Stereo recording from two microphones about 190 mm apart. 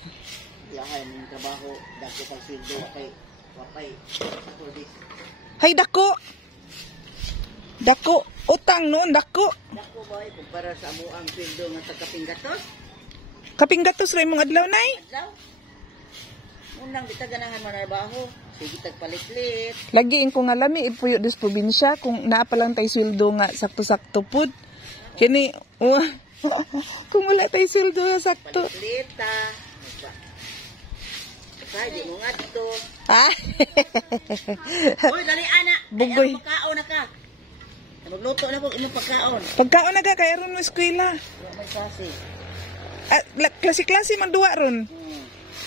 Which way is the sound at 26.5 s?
20° left (ahead or behind).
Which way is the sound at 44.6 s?
55° left (ahead or behind).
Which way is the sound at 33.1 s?
30° left (ahead or behind).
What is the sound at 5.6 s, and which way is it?
A woman's voice, 20° left (ahead or behind).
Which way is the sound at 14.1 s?
70° left (ahead or behind).